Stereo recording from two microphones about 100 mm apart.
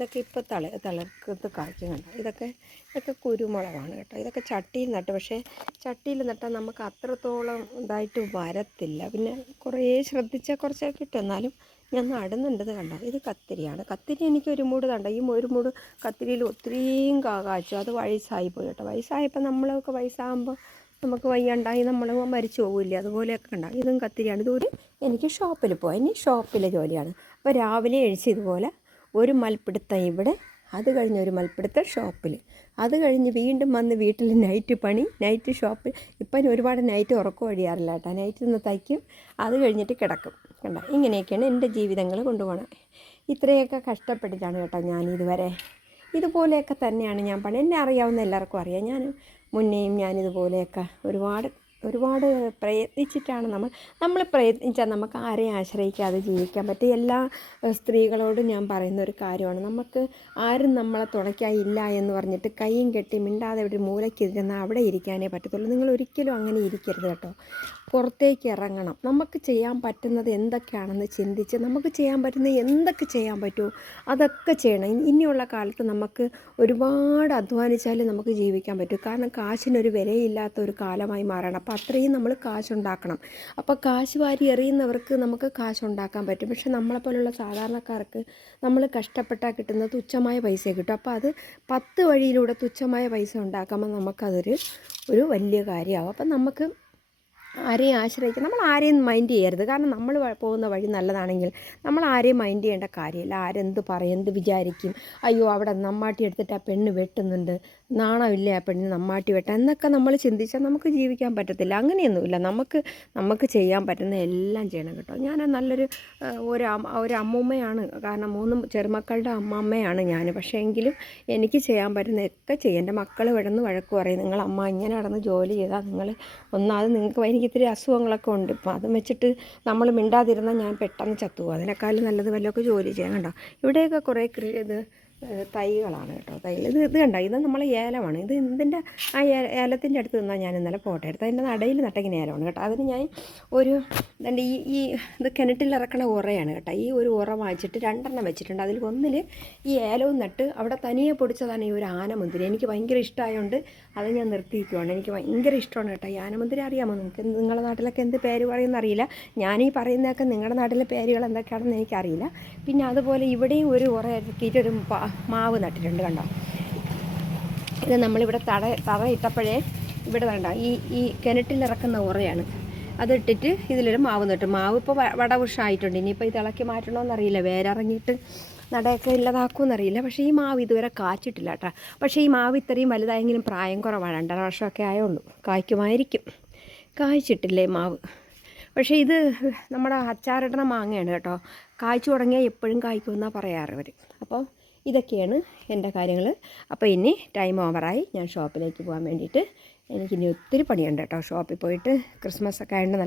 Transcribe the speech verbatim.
ഇതൊക്കെ ഇപ്പോൾ തള തളർക്കത്ത് കായ്ക്കുന്നുണ്ട്. ഇതൊക്കെ ഇതൊക്കെ കുരുമുളകാണ് കേട്ടോ. ഇതൊക്കെ ചട്ടിയിൽ നട്ട്, പക്ഷേ ചട്ടിയിൽ നട്ടാൽ നമുക്ക് അത്രത്തോളം ഇതായിട്ട് വരത്തില്ല. പിന്നെ കുറേ ശ്രദ്ധിച്ചാൽ കുറച്ചൊക്കെ കിട്ടും. എന്നാലും ഞാൻ നടുന്നുണ്ടത് കണ്ടോ. ഇത് കത്തിരിയാണ്. കത്തിരി എനിക്കൊരു മൂട് കണ്ടോ. ഈ ഒരു മൂട് കത്തിരിയിൽ ഒത്തിരിയും കാച്ചു. അത് വയസ്സായിപ്പോയി കേട്ടോ. വയസ്സായപ്പോൾ നമ്മളൊക്കെ വയസ്സാകുമ്പോൾ നമുക്ക് വയ്യണ്ടായി നമ്മൾ മരിച്ചു പോകില്ലേ, അതുപോലെയൊക്കെ ഉണ്ടാകും. ഇതും കത്തിരിയാണ്. ഇതൊരു എനിക്ക് ഷോപ്പിൽ പോകാൻ, ഇനി ഷോപ്പിലെ ജോലിയാണ്. അപ്പോൾ രാവിലെ എഴുതി ഇതുപോലെ ഒരു മൽപ്പിടുത്തം ഇവിടെ, അത് കഴിഞ്ഞ് ഒരു മൽപ്പിടുത്തം ഷോപ്പിൽ, അത് കഴിഞ്ഞ് വീണ്ടും വന്ന് വീട്ടിൽ നൈറ്റ് പണി, നൈറ്റ് ഷോപ്പിൽ. ഇപ്പം ഒരുപാട് നൈറ്റ് ഉറക്കം ഒഴിയാറില്ല കേട്ടോ. നൈറ്റ് നിന്ന് തയ്ക്കും, അത് കഴിഞ്ഞിട്ട് കിടക്കും. കണ്ട, ഇങ്ങനെയൊക്കെയാണ് എൻ്റെ ജീവിതങ്ങൾ കൊണ്ടുപോകണം. ഇത്രയൊക്കെ കഷ്ടപ്പെട്ടിട്ടാണ് കേട്ടോ ഞാൻ ഇതുവരെ. ഇതുപോലെയൊക്കെ തന്നെയാണ് ഞാൻ പണി. എന്നെ അറിയാവുന്ന എല്ലാവർക്കും അറിയാം. ഞാൻ മുന്നേയും ഞാനിതുപോലെയൊക്കെ ഒരുപാട് ഒരുപാട് പ്രയത്നിച്ചിട്ടാണ് നമ്മൾ നമ്മൾ പ്രയത്നിച്ചാൽ നമുക്ക് ആരെയും ആശ്രയിക്കാതെ ജീവിക്കാൻ പറ്റും. എല്ലാ സ്ത്രീകളോടും ഞാൻ പറയുന്ന ഒരു കാര്യമാണ്, നമുക്ക് ആരും നമ്മളെ തുണയ്ക്കാനില്ല എന്ന് പറഞ്ഞിട്ട് കൈയും കെട്ടി മിണ്ടാതെ ഒരു മൂലയ്ക്കിരുന്നാൽ അവിടെ ഇരിക്കാനേ പറ്റത്തുള്ളൂ. നിങ്ങൾ ഒരിക്കലും അങ്ങനെ ഇരിക്കരുത് കേട്ടോ. പുറത്തേക്ക് ഇറങ്ങണം. നമുക്ക് ചെയ്യാൻ പറ്റുന്നത് എന്തൊക്കെയാണെന്ന് ചിന്തിച്ച് നമുക്ക് ചെയ്യാൻ പറ്റുന്നത് എന്തൊക്കെ ചെയ്യാൻ പറ്റുമോ അതൊക്കെ ചെയ്യണം. ഇനിയുള്ള കാലത്ത് നമുക്ക് ഒരുപാട് അധ്വാനിച്ചാലും നമുക്ക് ജീവിക്കാൻ പറ്റും. കാരണം കാശിനൊരു വിലയില്ലാത്ത ഒരു കാലമായി മാറണം. അപ്പോൾ അത്രയും നമ്മൾ കാശുണ്ടാക്കണം. അപ്പോൾ കാശ് വാരി എറിയുന്നവർക്ക് നമുക്ക് കാശുണ്ടാക്കാൻ പറ്റും. പക്ഷെ നമ്മളെപ്പോലുള്ള സാധാരണക്കാർക്ക് നമ്മൾ കഷ്ടപ്പെട്ടാൽ കിട്ടുന്ന തുച്ഛമായ പൈസ കിട്ടും. അപ്പോൾ അത് പത്ത് വഴിയിലൂടെ തുച്ഛമായ പൈസ ഉണ്ടാക്കുമ്പോൾ നമുക്കതൊരു ഒരു വലിയ കാര്യമാകും. അപ്പം നമുക്ക് ആരെയും ആശ്രയിക്കുക, നമ്മൾ ആരെയും മൈൻഡ് ചെയ്യരുത്. കാരണം നമ്മൾ പോകുന്ന വഴി നല്ലതാണെങ്കിൽ നമ്മൾ ആരെയും മൈൻഡ് ചെയ്യേണ്ട കാര്യമില്ല. ആരെന്ത് പറയും, എന്ത് വിചാരിക്കും, അയ്യോ അവിടെ നമ്മാട്ടി എടുത്തിട്ട് ആ പെണ്ണ് വെട്ടുന്നുണ്ട്, നാണമില്ലേ ആ പെണ്ണിന് നമ്മാട്ടി വെട്ടാൻ എന്നൊക്കെ നമ്മൾ ചിന്തിച്ചാൽ നമുക്ക് ജീവിക്കാൻ പറ്റത്തില്ല. അങ്ങനെയൊന്നുമില്ല. നമുക്ക് നമുക്ക് ചെയ്യാൻ പറ്റുന്ന എല്ലാം ചെയ്യണം കേട്ടോ. ഞാൻ നല്ലൊരു ഒരു ഒരു അമ്മൂമ്മയാണ്. കാരണം മൂന്ന് ചെറുമക്കളുടെ അമ്മമ്മയാണ് ഞാൻ. പക്ഷേ എങ്കിലും എനിക്ക് ചെയ്യാൻ പറ്റുന്നതൊക്കെ ചെയ്യും. എൻ്റെ മക്കൾ വിടന്ന് വഴക്ക് പറയും, നിങ്ങൾ അമ്മ ഇങ്ങനെ നടന്ന് ജോലി ചെയ്താൽ നിങ്ങൾ ഒന്നാമത് നിങ്ങൾക്ക് എനിക്ക് ഇത്തിരി അസുഖങ്ങളൊക്കെ ഉണ്ട്. ഇപ്പം അതും വെച്ചിട്ട് നമ്മൾ മിണ്ടാതിരുന്നാൽ ഞാൻ പെട്ടെന്ന് ചത്തുപോകും. അതിനേക്കാളും നല്ലത് വല്ലതൊക്കെ ജോലി ചെയ്യാൻ. കണ്ടോ, ഇവിടെയൊക്കെ കുറേ ഇത് തൈകളാണ് കേട്ടോ. തൈകൾ ഇത് ഇത് കണ്ടോ, ഇത് നമ്മളെ ഏലമാണ്. ഇത് എന്തിൻ്റെ ആ ഏലത്തിൻ്റെ അടുത്ത് നിന്നാൽ ഞാൻ ഇന്നലെ ഫോട്ടോ എടുത്തത്. അതിൻ്റെ നടയിൽ നട്ടങ്ങനെ ഏലമാണ് കേട്ടോ. അതിന് ഞാൻ ഒരു എൻ്റെ ഈ ഈ ഇത് കിണറ്റിലിറക്കണ ഉറയാണ് കേട്ടോ. ഈ ഒരു ഉറ വാങ്ങിച്ചിട്ട് രണ്ടെണ്ണം വെച്ചിട്ടുണ്ട്. അതിൽ ഒന്നിൽ ഈ ഏലവും നട്ട് അവിടെ തനിയെ പൊടിച്ചതാണ് ഈ ഒരു ആനമുന്തിരി. എനിക്ക് ഭയങ്കര ഇഷ്ടമായതുകൊണ്ട് അത് ഞാൻ നിർത്തിയിരിക്കുവാണ്. എനിക്ക് ഭയങ്കര ഇഷ്ടമാണ് കേട്ടോ. ഈ ആനമുന്തിരി അറിയാമോ നിങ്ങൾക്ക്? നിങ്ങളുടെ നാട്ടിലൊക്കെ എന്ത് പേര് പറയുമെന്ന് അറിയില്ല. ഞാനീ പറയുന്നതൊക്കെ നിങ്ങളുടെ നാട്ടിലെ പേരുകൾ എന്തൊക്കെയാണെന്ന് എനിക്കറിയില്ല. പിന്നെ അതുപോലെ ഇവിടെയും ഒരു ഉറ ഇറക്കിയിട്ടൊരു മാവ് നട്ടിട്ടുണ്ട് കണ്ടോ. ഇത് നമ്മളിവിടെ തട തറ ഇട്ടപ്പോഴേ ഇവിടെ കണ്ടോ ഈ ഈ കിണറ്റിലിറക്കുന്ന ഉറയാണ്. അതിട്ടിട്ട് ഇതിലൊരു മാവ് നട്ടു. മാവ് ഇപ്പോൾ വടവൃക്ഷമായിട്ടുണ്ട്. ഇനിയിപ്പോൾ ഇത് ഇളക്കി മാറ്റണമെന്നറിയില്ല. വേരിറങ്ങിയിട്ട് നടയൊക്കെ ഇല്ലതാക്കുമെന്നറിയില്ല. പക്ഷേ ഈ മാവ് ഇതുവരെ കാച്ചിട്ടില്ല കേട്ടോ. പക്ഷേ ഈ മാവ് ഇത്രയും വലുതായെങ്കിലും പ്രായം കുറവാണ്. രണ്ടര വർഷമൊക്കെ ആയുള്ളൂ. കായ്ക്കുമായിരിക്കും. കായ്ച്ചിട്ടില്ലേ മാവ്. പക്ഷേ ഇത് നമ്മുടെ അച്ചാറിടണ മാങ്ങയാണ് കേട്ടോ. കായ്ച്ചു തുടങ്ങിയാൽ എപ്പോഴും കായ്ക്കുമെന്നാണ് പറയാറ് അവർ. അപ്പോൾ ഇതൊക്കെയാണ് എൻ്റെ കാര്യങ്ങൾ. അപ്പോൾ ഇനി ടൈം ഓവറായി. ഞാൻ ഷോപ്പിലേക്ക് പോകാൻ വേണ്ടിയിട്ട് എനിക്കിനി ഒത്തിരി പണിയുണ്ട് കേട്ടോ. ഷോപ്പിൽ പോയിട്ട് ക്രിസ്മസ് ഒക്കെ ആയതുകൊണ്ട്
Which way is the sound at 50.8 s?
15° right (ahead or behind).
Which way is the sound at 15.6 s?
5° left (ahead or behind).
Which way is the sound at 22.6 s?
30° left (ahead or behind).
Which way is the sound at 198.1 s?
65° left (ahead or behind).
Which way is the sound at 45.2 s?
20° right (ahead or behind).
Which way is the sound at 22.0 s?
30° left (ahead or behind).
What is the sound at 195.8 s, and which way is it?
Speech, 90° left.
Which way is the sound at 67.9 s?
60° left (ahead or behind).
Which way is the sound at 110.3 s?
35° left (ahead or behind).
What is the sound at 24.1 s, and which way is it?
Speech, 20° left (ahead or behind).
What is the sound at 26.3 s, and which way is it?
A woman's voice, 25° right (ahead or behind).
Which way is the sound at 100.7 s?
35° left (ahead or behind).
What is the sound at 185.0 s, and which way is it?
Speech, 35° right (ahead or behind).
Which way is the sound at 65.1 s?
15° left (ahead or behind).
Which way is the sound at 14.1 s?
15° left (ahead or behind).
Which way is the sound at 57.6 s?
60° left (ahead or behind).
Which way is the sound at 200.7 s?
30° left (ahead or behind).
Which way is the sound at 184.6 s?
20° right (ahead or behind).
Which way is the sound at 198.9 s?
35° left (ahead or behind).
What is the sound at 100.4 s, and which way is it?
A woman's voice, 50° left (ahead or behind).